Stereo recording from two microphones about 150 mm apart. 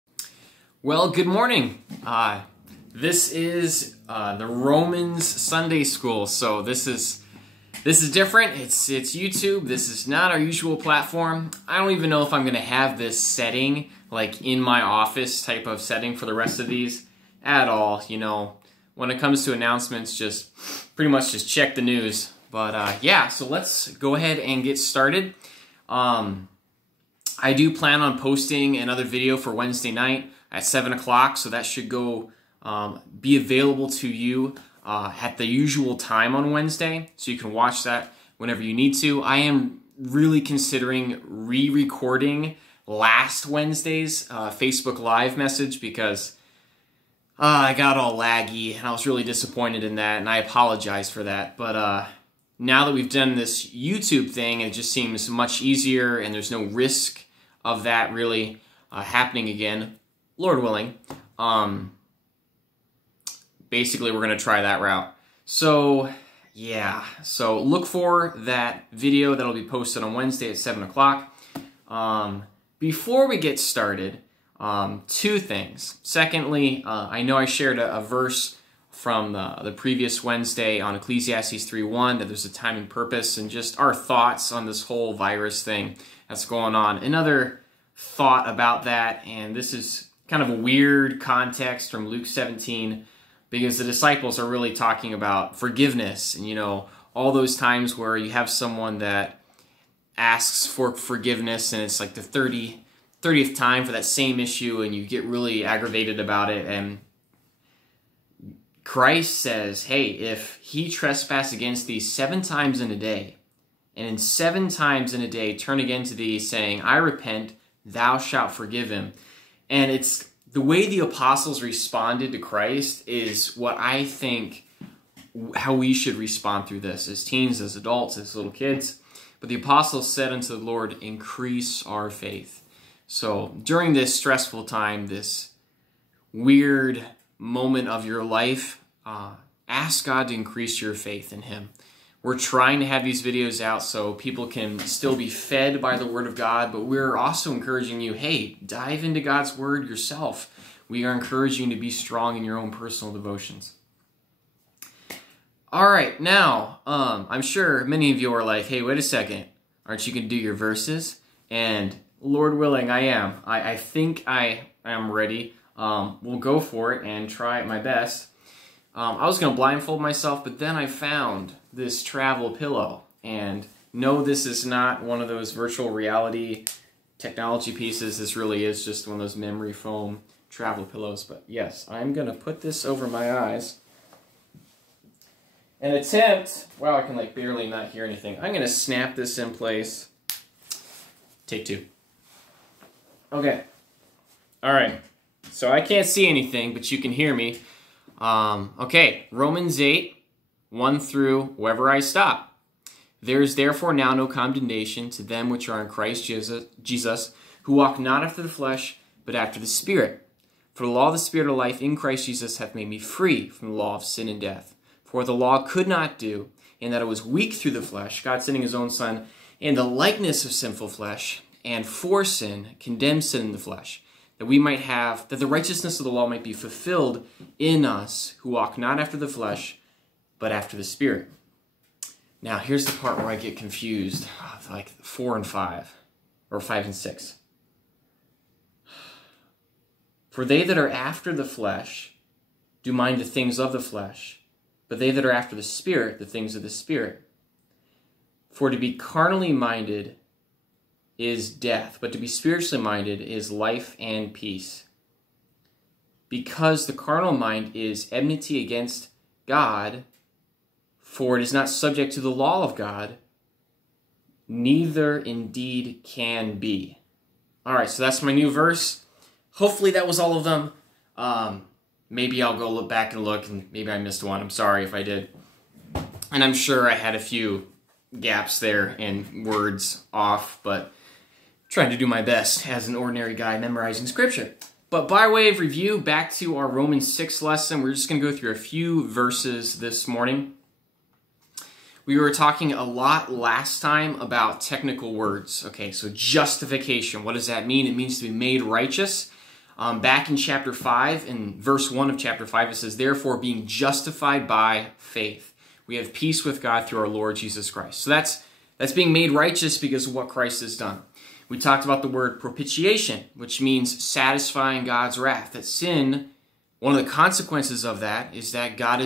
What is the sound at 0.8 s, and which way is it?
Speech, centre (ahead or behind).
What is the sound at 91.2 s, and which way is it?
Speech, 10° left (ahead or behind).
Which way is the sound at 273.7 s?
Centre (ahead or behind).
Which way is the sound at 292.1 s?
Centre (ahead or behind).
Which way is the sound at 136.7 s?
Centre (ahead or behind).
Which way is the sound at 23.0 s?
5° left (ahead or behind).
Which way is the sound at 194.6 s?
Centre (ahead or behind).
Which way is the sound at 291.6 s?
5° left (ahead or behind).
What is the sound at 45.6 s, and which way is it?
Speech, centre (ahead or behind).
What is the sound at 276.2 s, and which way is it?
Speech, 5° right (ahead or behind).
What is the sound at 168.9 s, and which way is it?
Speech, 5° right (ahead or behind).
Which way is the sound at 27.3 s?
5° left (ahead or behind).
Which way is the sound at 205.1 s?
Centre (ahead or behind).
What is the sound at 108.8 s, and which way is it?
Speech, 5° left (ahead or behind).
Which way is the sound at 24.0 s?
Centre (ahead or behind).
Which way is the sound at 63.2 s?
5° left (ahead or behind).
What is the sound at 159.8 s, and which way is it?
Speech, centre (ahead or behind).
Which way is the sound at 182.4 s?
Centre (ahead or behind).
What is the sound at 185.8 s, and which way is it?
Speech, 20° right (ahead or behind).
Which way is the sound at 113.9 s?
5° left (ahead or behind).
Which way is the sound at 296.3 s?
5° left (ahead or behind).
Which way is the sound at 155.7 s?
10° left (ahead or behind).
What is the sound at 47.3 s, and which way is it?
Speech, centre (ahead or behind).